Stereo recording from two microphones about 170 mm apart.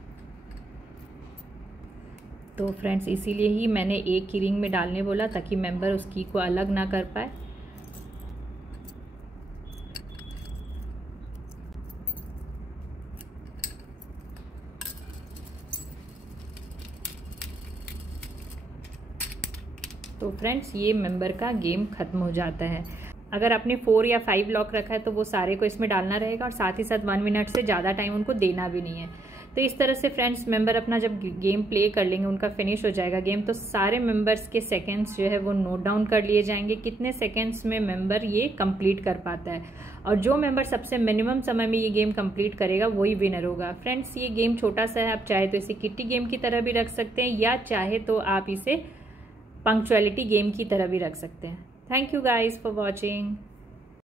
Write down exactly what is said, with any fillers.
तो फ्रेंड्स इसीलिए ही मैंने एक ही रिंग में डालने बोला, ताकि मेंबर उस की को अलग ना कर पाए। तो फ्रेंड्स ये मेंबर का गेम ख़त्म हो जाता है। अगर आपने फोर या फाइव लॉक रखा है तो वो सारे को इसमें डालना रहेगा, और साथ ही साथ वन मिनट से ज़्यादा टाइम उनको देना भी नहीं है। तो इस तरह से फ्रेंड्स मेंबर अपना जब गेम प्ले कर लेंगे, उनका फिनिश हो जाएगा गेम, तो सारे मेंबर्स के सेकंड्स जो है वो नोट डाउन कर लिए जाएंगे, कितने सेकंड्स में मेंबर ये कंप्लीट कर पाता है, और जो मेंबर सबसे मिनिमम समय में ये गेम कंप्लीट करेगा वही विनर होगा। फ्रेंड्स ये गेम छोटा सा है, आप चाहे तो इसे किट्टी गेम की तरह भी रख सकते हैं, या चाहे तो आप इसे पंक्चुअलिटी गेम की तरह भी रख सकते हैं। Thank you guys for watching.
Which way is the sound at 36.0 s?
15° right (ahead or behind).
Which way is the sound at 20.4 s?
20° right (ahead or behind).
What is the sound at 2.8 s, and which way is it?
A woman's voice, 10° right (ahead or behind).